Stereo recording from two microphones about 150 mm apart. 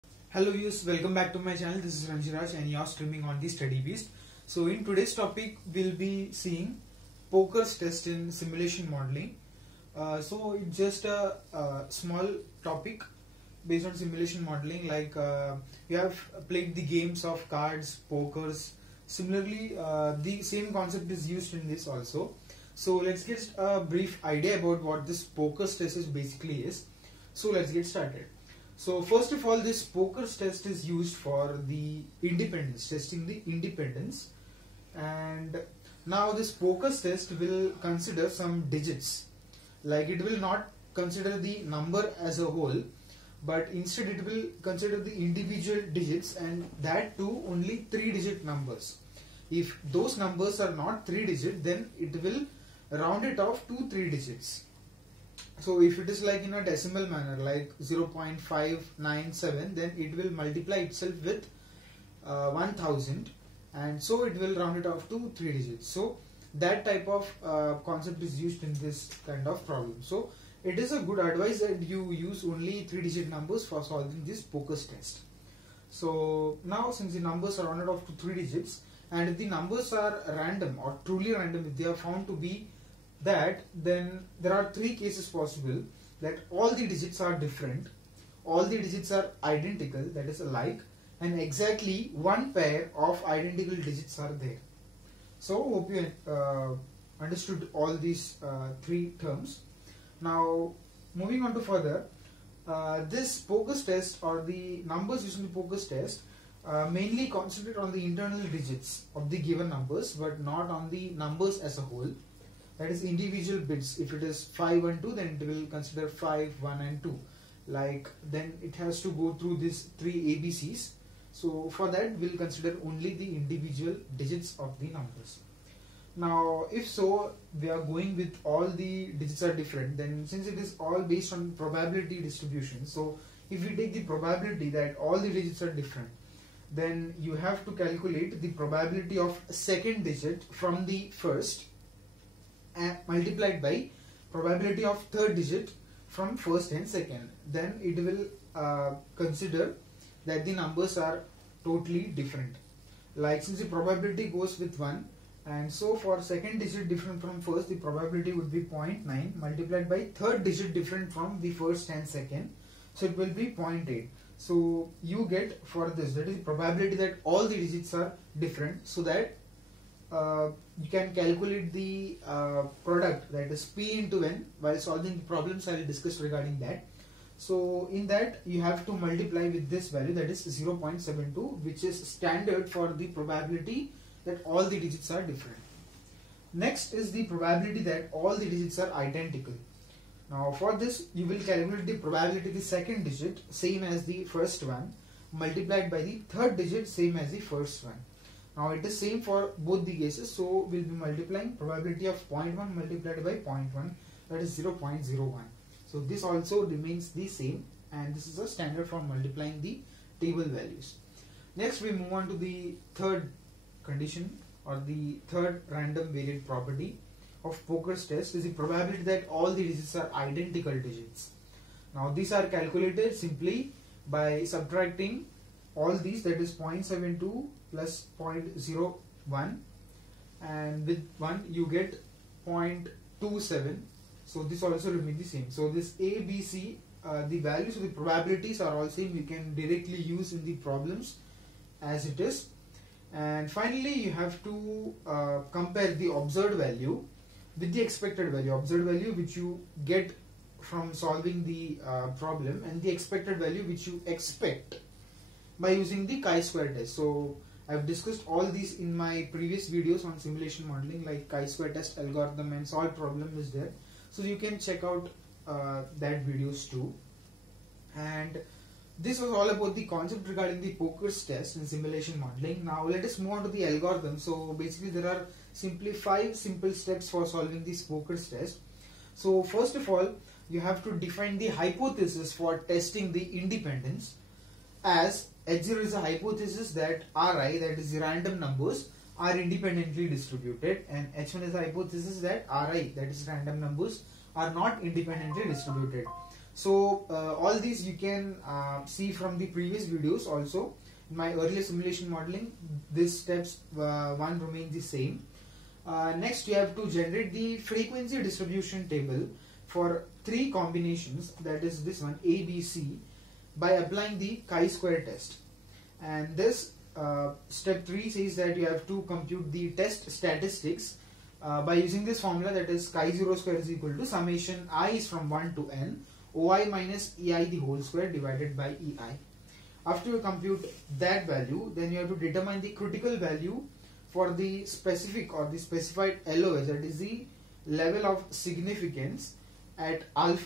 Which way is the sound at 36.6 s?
25° right (ahead or behind).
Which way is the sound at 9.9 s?
15° right (ahead or behind).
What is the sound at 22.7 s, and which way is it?
Speech, 20° right (ahead or behind).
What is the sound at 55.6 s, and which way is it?
Speech, 25° right (ahead or behind).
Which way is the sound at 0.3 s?
15° right (ahead or behind).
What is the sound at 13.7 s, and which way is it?
Speech, 20° right (ahead or behind).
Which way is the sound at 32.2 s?
25° right (ahead or behind).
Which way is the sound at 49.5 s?
30° right (ahead or behind).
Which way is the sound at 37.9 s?
25° right (ahead or behind).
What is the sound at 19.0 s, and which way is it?
Speech, 20° right (ahead or behind).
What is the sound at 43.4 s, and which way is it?
Speech, 25° right (ahead or behind).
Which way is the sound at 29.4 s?
30° right (ahead or behind).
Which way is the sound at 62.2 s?
25° right (ahead or behind).